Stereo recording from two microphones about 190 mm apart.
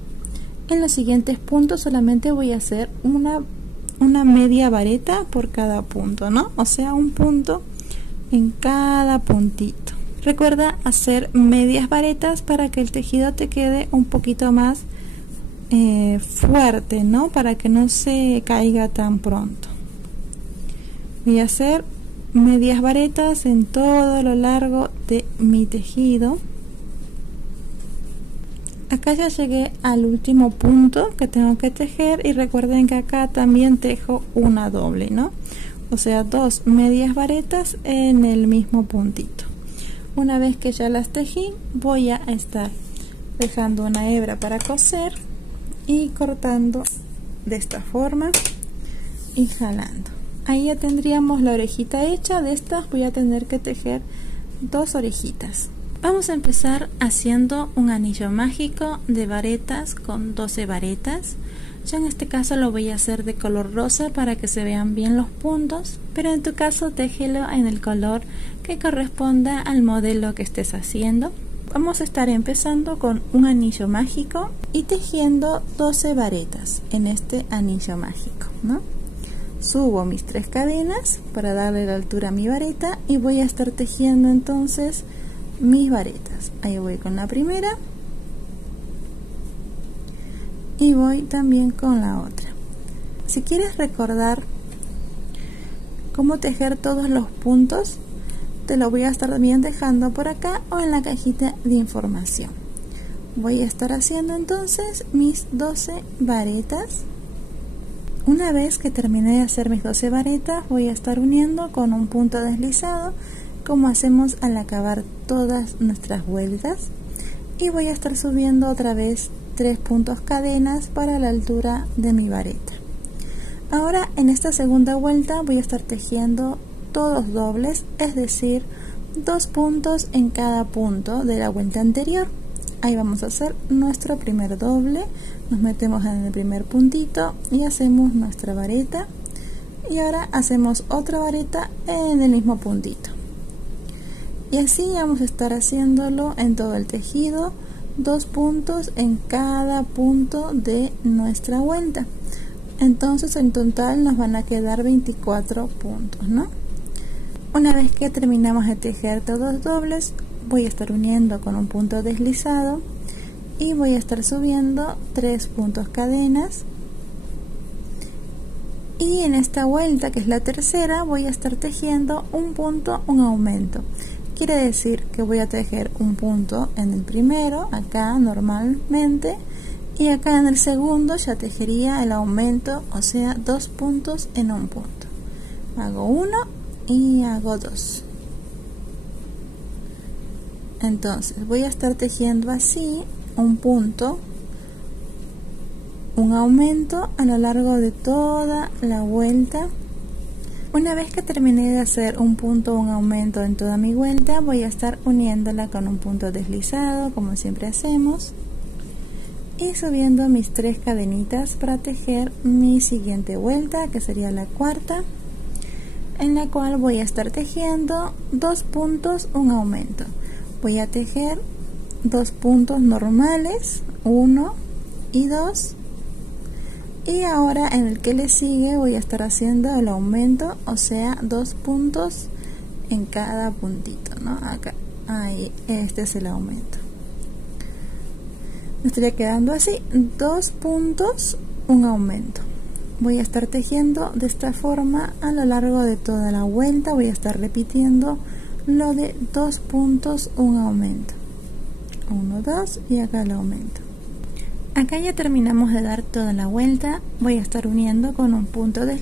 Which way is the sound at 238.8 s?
15° right (ahead or behind).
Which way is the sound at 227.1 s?
15° right (ahead or behind).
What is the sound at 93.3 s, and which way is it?
A woman's voice, 15° right (ahead or behind).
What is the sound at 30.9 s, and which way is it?
Speech, 40° right (ahead or behind).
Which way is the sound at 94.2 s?
15° right (ahead or behind).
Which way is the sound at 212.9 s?
15° right (ahead or behind).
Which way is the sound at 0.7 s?
20° right (ahead or behind).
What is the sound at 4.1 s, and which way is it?
A woman's voice, 35° right (ahead or behind).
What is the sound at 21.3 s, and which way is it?
A woman's voice, 35° right (ahead or behind).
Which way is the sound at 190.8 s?
20° right (ahead or behind).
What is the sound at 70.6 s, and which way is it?
A woman's voice, centre (ahead or behind).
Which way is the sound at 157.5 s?
15° right (ahead or behind).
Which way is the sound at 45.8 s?
20° right (ahead or behind).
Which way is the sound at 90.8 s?
15° right (ahead or behind).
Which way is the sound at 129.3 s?
15° right (ahead or behind).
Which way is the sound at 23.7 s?
40° right (ahead or behind).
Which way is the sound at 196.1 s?
20° right (ahead or behind).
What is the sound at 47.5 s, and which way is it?
A woman's voice, 15° right (ahead or behind).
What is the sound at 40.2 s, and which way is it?
A woman's voice, 25° right (ahead or behind).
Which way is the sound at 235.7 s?
15° right (ahead or behind).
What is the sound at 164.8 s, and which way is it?
A woman's voice, 15° right (ahead or behind).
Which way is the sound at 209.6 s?
15° right (ahead or behind).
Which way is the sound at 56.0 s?
Centre (ahead or behind).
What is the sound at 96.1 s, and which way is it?
A woman's voice, 15° right (ahead or behind).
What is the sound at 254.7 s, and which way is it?
A woman's voice, 10° right (ahead or behind).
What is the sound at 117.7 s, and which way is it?
A woman's voice, 15° right (ahead or behind).